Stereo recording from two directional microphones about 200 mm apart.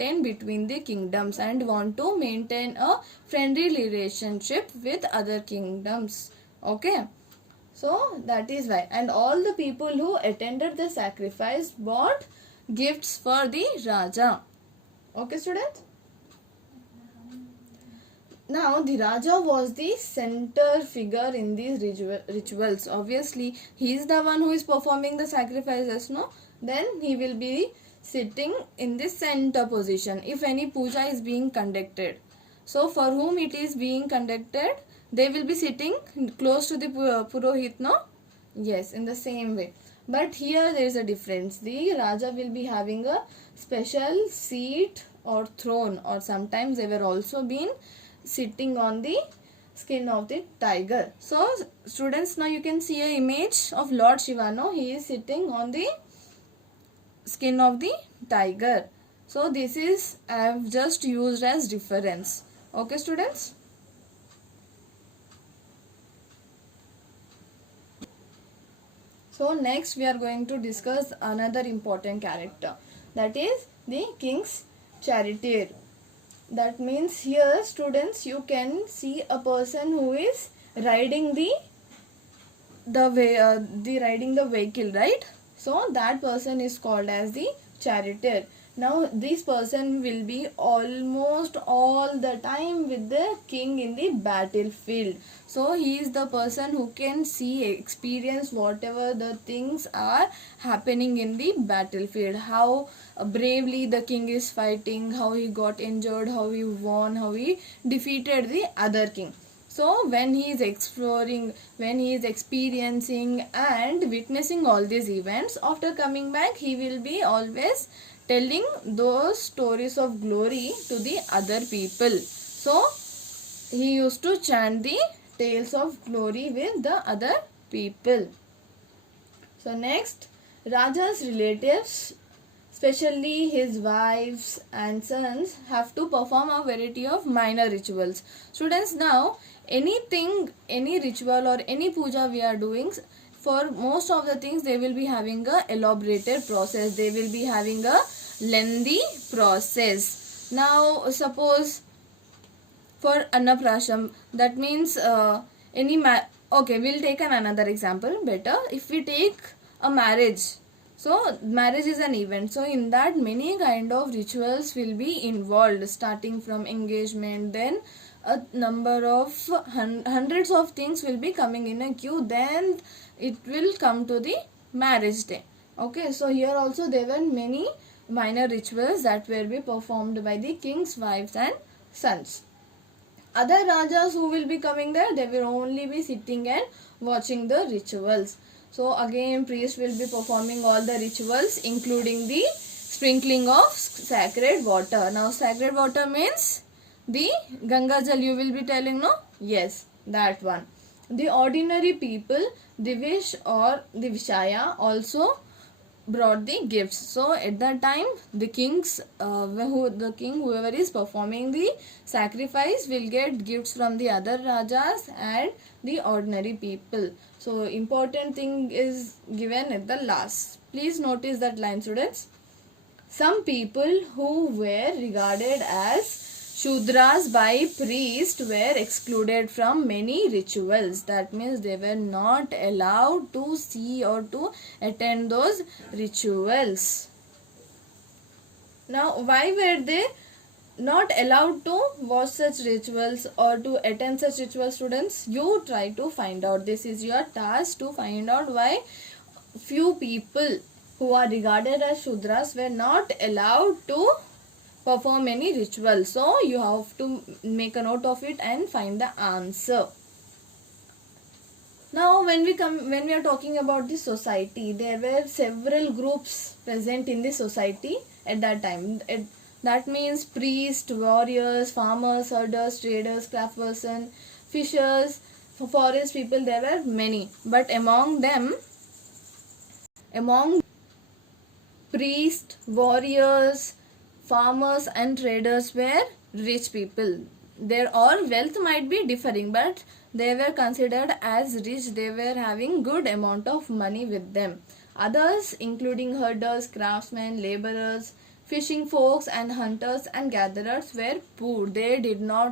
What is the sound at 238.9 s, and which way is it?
A woman's voice, 45° right (ahead or behind).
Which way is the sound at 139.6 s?
50° right (ahead or behind).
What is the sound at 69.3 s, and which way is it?
A woman's voice, 40° right (ahead or behind).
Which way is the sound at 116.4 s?
50° right (ahead or behind).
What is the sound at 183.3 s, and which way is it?
Speech, 45° right (ahead or behind).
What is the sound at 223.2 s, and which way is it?
Speech, 45° right (ahead or behind).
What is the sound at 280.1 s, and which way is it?
A woman's voice, 50° right (ahead or behind).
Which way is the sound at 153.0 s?
50° right (ahead or behind).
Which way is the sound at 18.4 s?
50° right (ahead or behind).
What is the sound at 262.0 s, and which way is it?
A woman's voice, 45° right (ahead or behind).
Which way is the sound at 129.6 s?
40° right (ahead or behind).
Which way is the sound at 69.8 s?
45° right (ahead or behind).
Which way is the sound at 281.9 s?
45° right (ahead or behind).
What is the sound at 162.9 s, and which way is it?
Speech, 50° right (ahead or behind).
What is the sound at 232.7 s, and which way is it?
A woman's voice, 50° right (ahead or behind).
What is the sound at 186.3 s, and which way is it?
A woman's voice, 50° right (ahead or behind).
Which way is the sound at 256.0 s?
45° right (ahead or behind).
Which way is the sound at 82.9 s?
50° right (ahead or behind).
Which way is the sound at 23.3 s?
50° right (ahead or behind).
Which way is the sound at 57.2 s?
55° right (ahead or behind).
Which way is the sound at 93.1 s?
40° right (ahead or behind).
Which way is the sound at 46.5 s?
50° right (ahead or behind).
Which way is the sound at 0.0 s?
50° right (ahead or behind).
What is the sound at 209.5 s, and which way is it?
Speech, 50° right (ahead or behind).